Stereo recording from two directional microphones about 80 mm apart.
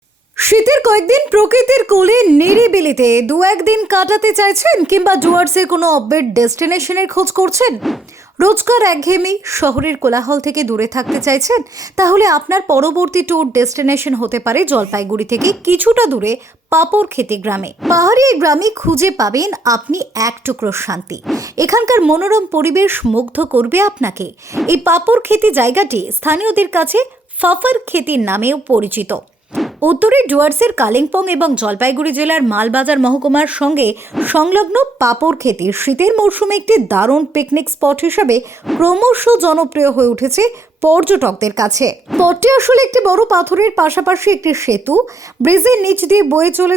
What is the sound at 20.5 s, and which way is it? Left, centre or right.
Speech, right.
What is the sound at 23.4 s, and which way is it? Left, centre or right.
A woman's voice, right.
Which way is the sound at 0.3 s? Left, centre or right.
Right.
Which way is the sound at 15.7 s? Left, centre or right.
Right.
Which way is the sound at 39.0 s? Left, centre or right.
Right.